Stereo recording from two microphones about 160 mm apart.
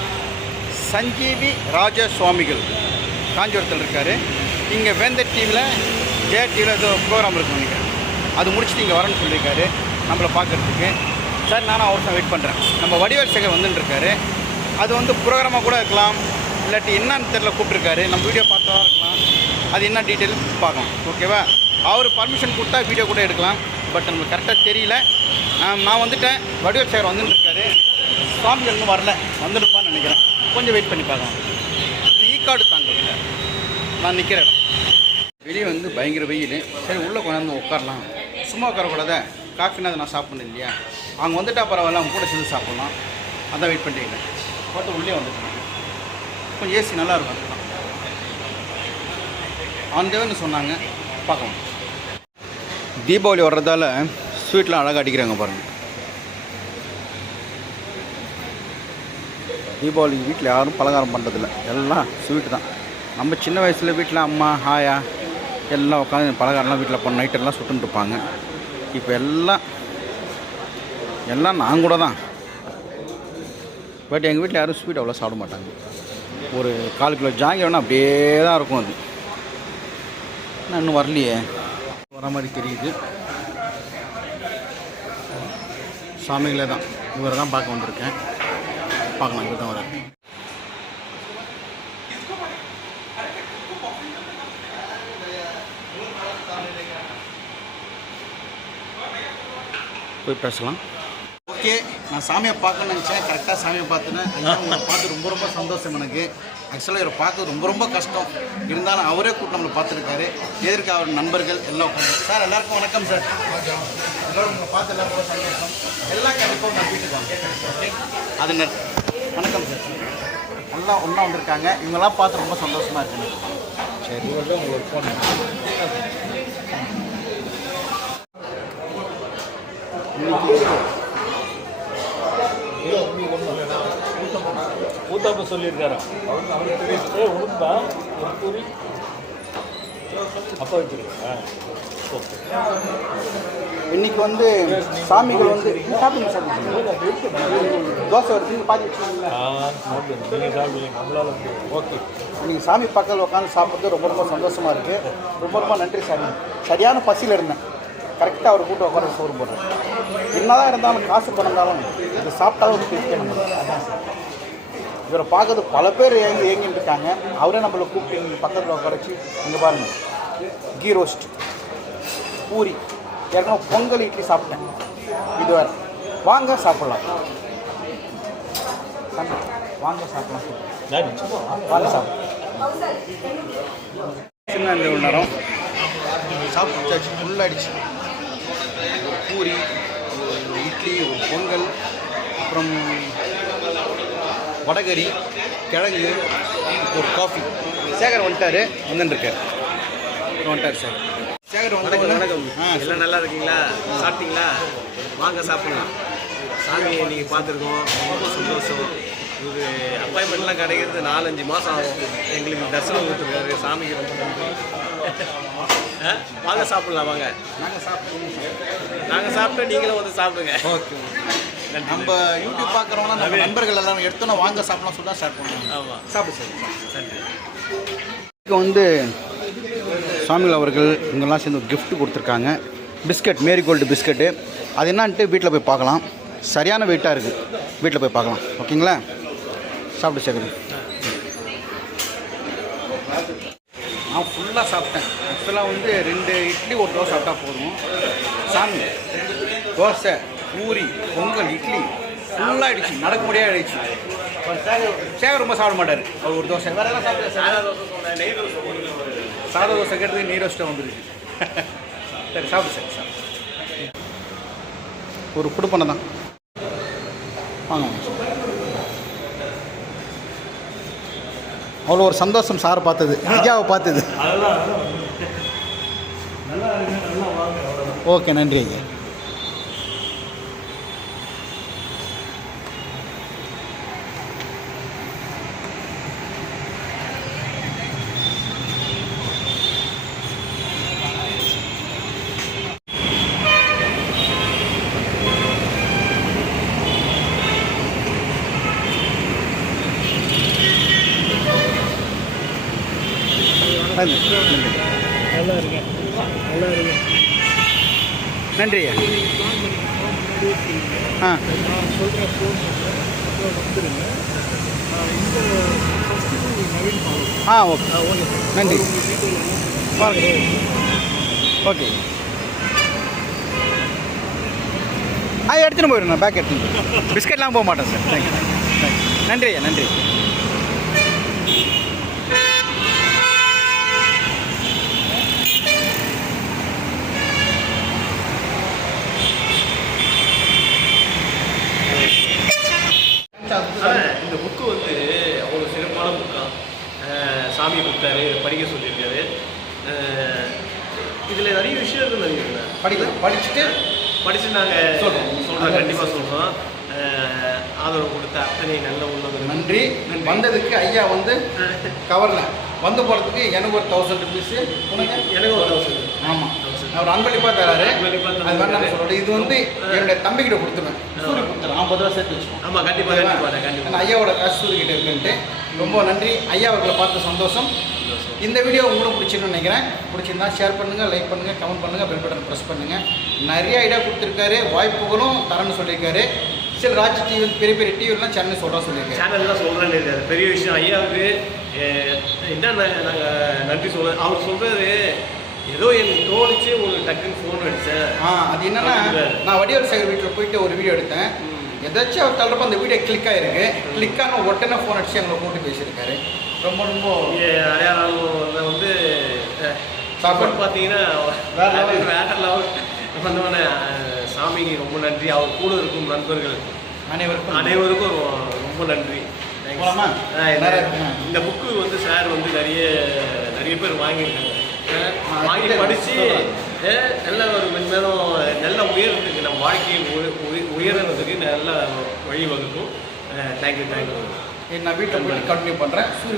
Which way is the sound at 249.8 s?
5° right (ahead or behind).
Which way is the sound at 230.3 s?
5° left (ahead or behind).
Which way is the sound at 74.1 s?
5° left (ahead or behind).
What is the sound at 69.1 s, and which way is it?
Speech, 10° left (ahead or behind).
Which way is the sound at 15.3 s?
10° left (ahead or behind).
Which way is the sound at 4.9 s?
Centre (ahead or behind).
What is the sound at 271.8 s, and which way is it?
A man's voice, 25° left (ahead or behind).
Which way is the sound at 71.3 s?
10° left (ahead or behind).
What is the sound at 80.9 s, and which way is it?
A man's voice, centre (ahead or behind).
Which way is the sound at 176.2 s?
20° left (ahead or behind).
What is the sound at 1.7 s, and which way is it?
Speech, 5° left (ahead or behind).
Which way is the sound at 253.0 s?
10° right (ahead or behind).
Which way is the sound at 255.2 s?
10° right (ahead or behind).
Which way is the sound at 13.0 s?
5° left (ahead or behind).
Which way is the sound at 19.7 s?
Centre (ahead or behind).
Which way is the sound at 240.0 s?
10° left (ahead or behind).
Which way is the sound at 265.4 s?
Centre (ahead or behind).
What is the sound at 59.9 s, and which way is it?
Speech, 10° left (ahead or behind).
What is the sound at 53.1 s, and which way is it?
Speech, 5° left (ahead or behind).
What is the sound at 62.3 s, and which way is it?
Speech, 15° left (ahead or behind).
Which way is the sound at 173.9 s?
15° left (ahead or behind).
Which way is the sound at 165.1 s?
20° left (ahead or behind).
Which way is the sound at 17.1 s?
5° left (ahead or behind).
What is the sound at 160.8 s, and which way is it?
A man's voice, 15° left (ahead or behind).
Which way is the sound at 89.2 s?
Centre (ahead or behind).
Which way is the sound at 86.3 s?
10° right (ahead or behind).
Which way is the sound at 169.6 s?
15° left (ahead or behind).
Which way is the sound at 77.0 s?
10° left (ahead or behind).